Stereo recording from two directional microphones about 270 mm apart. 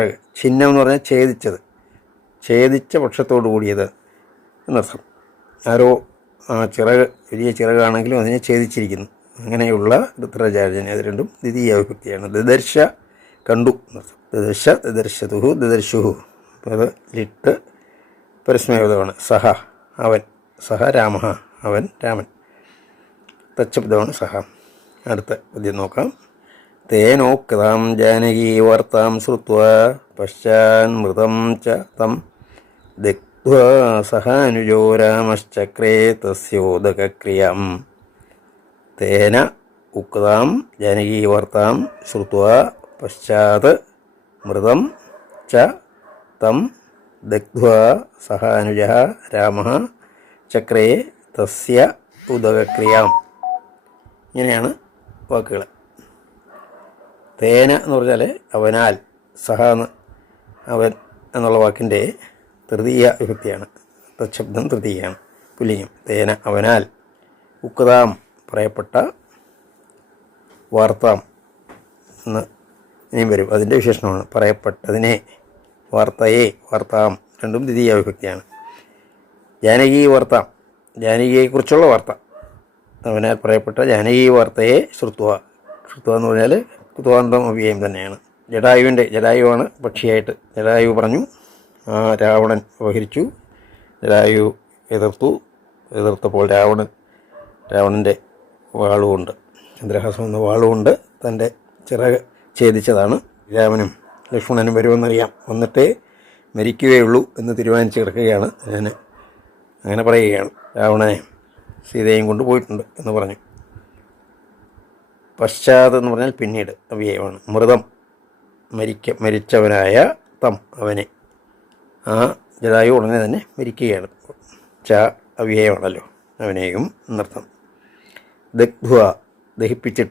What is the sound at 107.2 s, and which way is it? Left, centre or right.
Speech, centre.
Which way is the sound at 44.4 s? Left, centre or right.
Centre.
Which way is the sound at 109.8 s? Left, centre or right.
Centre.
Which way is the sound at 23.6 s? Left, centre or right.
Centre.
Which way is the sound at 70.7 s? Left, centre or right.
Centre.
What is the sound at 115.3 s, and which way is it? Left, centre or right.
Speech, centre.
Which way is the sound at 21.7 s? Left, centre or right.
Centre.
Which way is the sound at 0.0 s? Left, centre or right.
Centre.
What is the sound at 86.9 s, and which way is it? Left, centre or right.
A man's voice, centre.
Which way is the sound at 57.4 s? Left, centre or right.
Left.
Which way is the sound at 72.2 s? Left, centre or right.
Centre.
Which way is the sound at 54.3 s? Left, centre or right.
Centre.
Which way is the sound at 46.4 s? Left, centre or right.
Centre.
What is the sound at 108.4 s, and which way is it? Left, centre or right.
Speech, centre.